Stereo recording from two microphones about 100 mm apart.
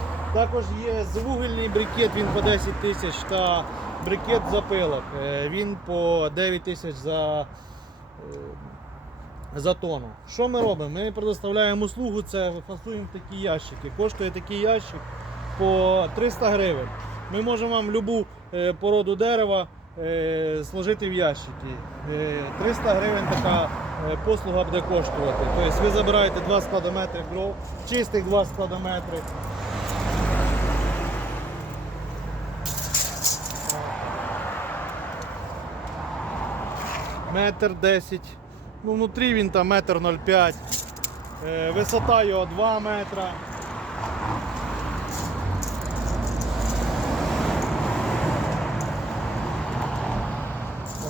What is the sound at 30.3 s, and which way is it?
Vehicle, 15° left (ahead or behind).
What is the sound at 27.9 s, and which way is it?
Speech, 40° right (ahead or behind).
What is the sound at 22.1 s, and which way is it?
Speech, 35° right (ahead or behind).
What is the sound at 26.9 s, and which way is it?
Speech, 30° right (ahead or behind).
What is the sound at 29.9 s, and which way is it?
Vehicle, centre (ahead or behind).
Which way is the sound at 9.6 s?
45° right (ahead or behind).